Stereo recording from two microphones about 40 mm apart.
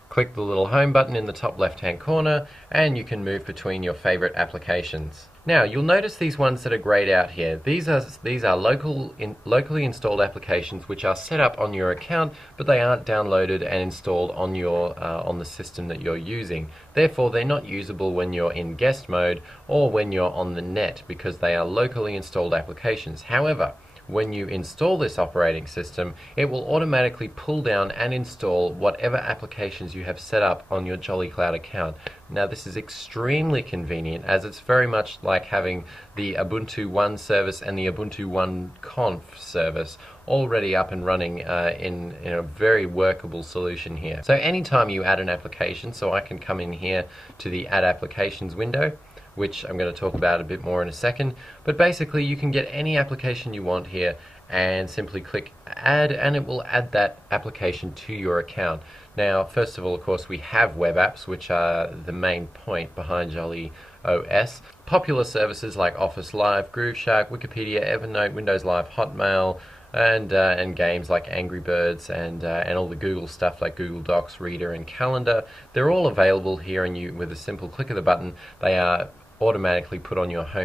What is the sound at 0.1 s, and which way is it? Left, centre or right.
Speech, centre.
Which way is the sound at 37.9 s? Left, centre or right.
Centre.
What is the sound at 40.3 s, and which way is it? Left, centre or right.
Speech, centre.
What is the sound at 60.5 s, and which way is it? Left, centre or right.
Speech, centre.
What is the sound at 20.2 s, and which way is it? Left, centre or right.
Speech, centre.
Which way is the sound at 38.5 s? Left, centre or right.
Centre.